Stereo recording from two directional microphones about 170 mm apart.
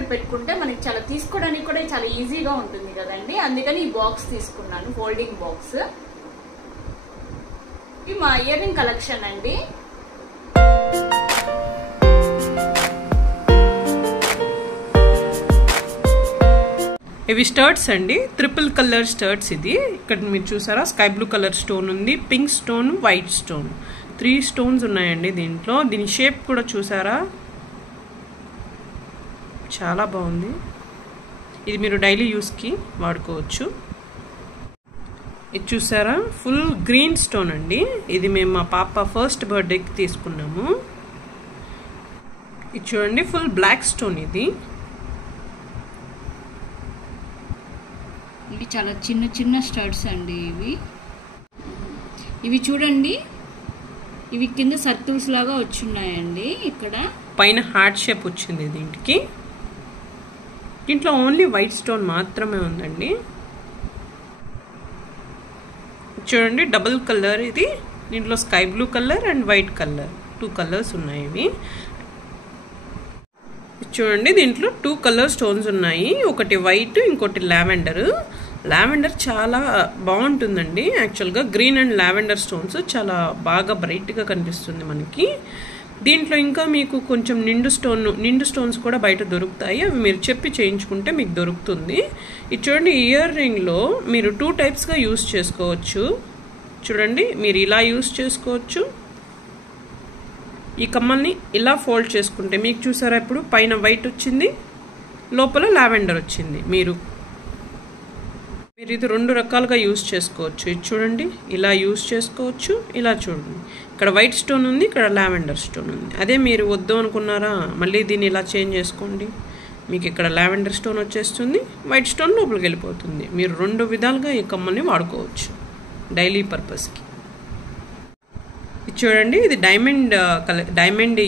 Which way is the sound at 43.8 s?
5° left (ahead or behind).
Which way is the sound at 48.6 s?
60° left (ahead or behind).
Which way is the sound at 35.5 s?
10° right (ahead or behind).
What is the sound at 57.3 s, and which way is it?
Speech, 10° right (ahead or behind).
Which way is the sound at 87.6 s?
5° right (ahead or behind).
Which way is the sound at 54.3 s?
50° right (ahead or behind).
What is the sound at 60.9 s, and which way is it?
Speech, 10° right (ahead or behind).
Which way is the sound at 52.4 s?
50° right (ahead or behind).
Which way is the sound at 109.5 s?
5° right (ahead or behind).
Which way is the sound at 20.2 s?
20° right (ahead or behind).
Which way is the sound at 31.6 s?
Centre (ahead or behind).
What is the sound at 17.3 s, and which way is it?
A woman's voice, 5° right (ahead or behind).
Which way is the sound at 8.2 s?
15° right (ahead or behind).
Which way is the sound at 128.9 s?
5° right (ahead or behind).